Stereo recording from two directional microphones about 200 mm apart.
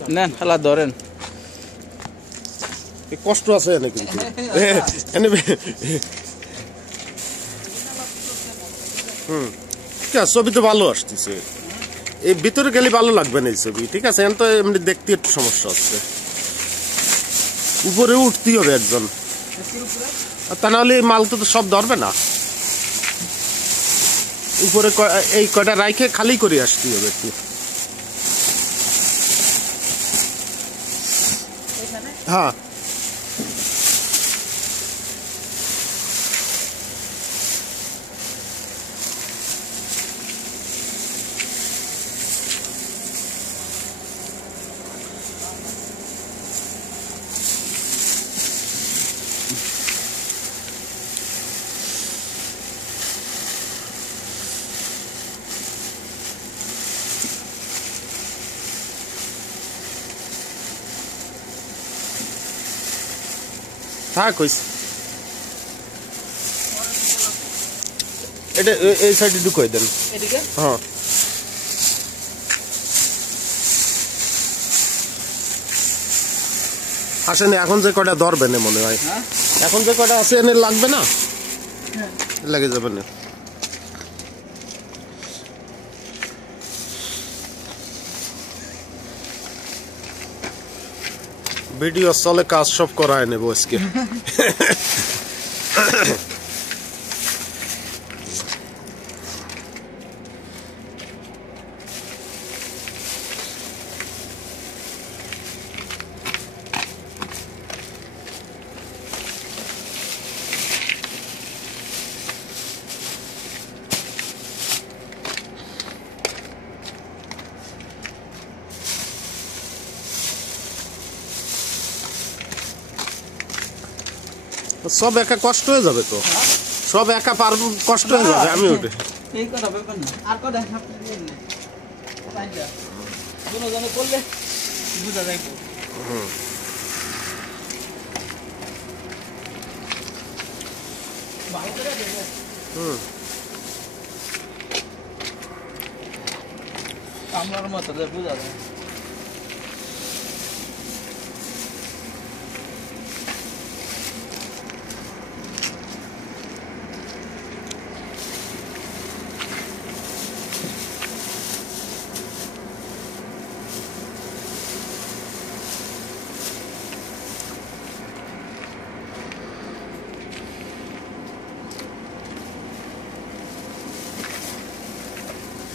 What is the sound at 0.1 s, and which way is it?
Speech, 5° left (ahead or behind).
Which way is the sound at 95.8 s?
5° left (ahead or behind).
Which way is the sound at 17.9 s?
5° right (ahead or behind).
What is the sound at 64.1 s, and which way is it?
Speech, 10° right (ahead or behind).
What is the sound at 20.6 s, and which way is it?
Speech, 5° right (ahead or behind).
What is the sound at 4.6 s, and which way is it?
Speech, 5° right (ahead or behind).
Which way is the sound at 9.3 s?
Centre (ahead or behind).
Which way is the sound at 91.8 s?
Centre (ahead or behind).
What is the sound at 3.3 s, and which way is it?
Speech, 30° right (ahead or behind).